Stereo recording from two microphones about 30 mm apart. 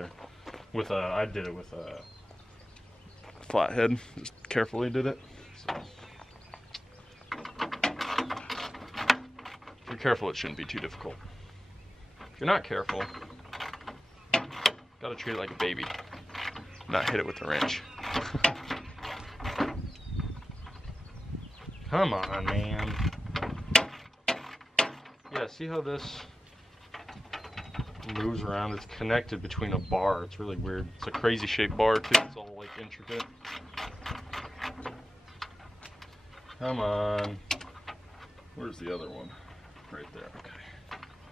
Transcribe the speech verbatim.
With a, I did it with a flathead. Just carefully did it. So. If you're careful, it shouldn't be too difficult. If you're not careful, gotta treat it like a baby, not hit it with a wrench. Come on, man. Yeah, see how this moves around? It's connected between a bar. It's really weird. It's a crazy shaped bar too. It's all like intricate. Come on. Where's the other one? Right there. Okay.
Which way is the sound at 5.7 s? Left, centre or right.
Centre.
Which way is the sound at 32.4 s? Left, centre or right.
Centre.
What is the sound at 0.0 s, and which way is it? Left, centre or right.
Speech, centre.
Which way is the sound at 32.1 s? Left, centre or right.
Centre.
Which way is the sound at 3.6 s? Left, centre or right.
Left.